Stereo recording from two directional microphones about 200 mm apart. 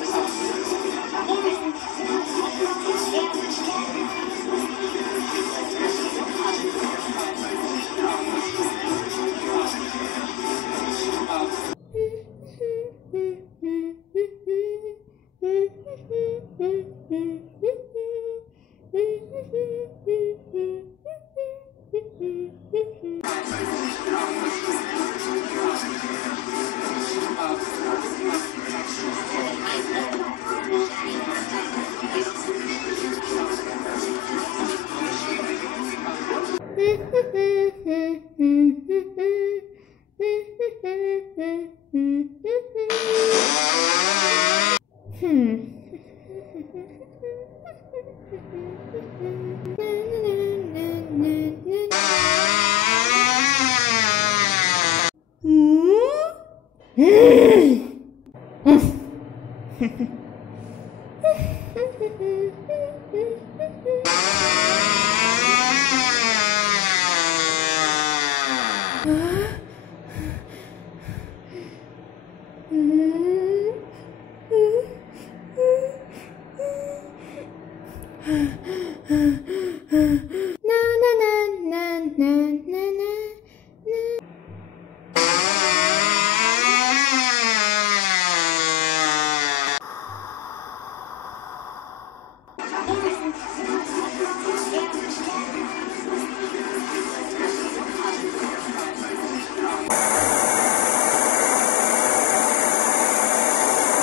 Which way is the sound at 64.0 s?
35° left (ahead or behind).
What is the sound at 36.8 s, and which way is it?
Child singing, centre (ahead or behind).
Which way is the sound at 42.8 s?
35° left (ahead or behind).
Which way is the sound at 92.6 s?
40° left (ahead or behind).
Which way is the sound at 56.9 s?
5° left (ahead or behind).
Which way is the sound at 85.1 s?
35° left (ahead or behind).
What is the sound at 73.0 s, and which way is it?
Humming, centre (ahead or behind).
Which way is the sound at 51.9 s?
35° left (ahead or behind).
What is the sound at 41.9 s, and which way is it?
Humming, centre (ahead or behind).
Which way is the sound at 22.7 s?
Centre (ahead or behind).